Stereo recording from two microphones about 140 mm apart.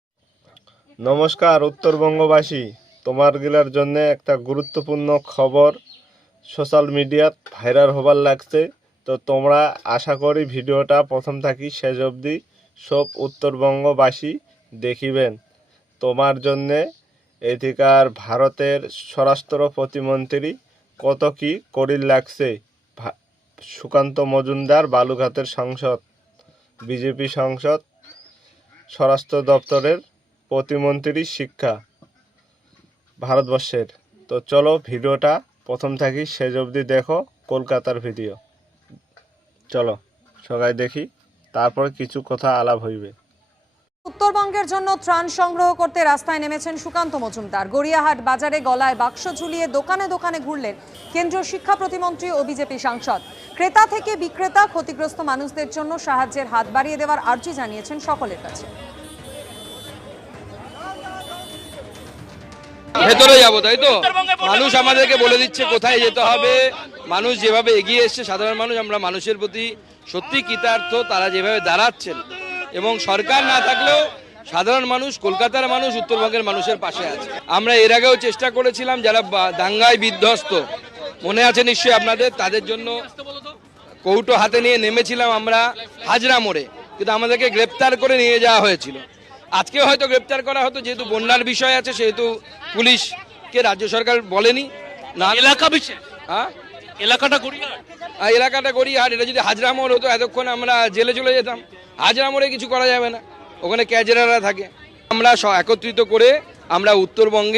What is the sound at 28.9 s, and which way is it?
Speech, centre (ahead or behind).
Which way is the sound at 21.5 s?
Centre (ahead or behind).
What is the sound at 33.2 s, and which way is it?
Speech, centre (ahead or behind).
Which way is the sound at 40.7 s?
90° right.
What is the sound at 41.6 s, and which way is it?
A man's voice, 5° right (ahead or behind).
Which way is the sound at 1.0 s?
Centre (ahead or behind).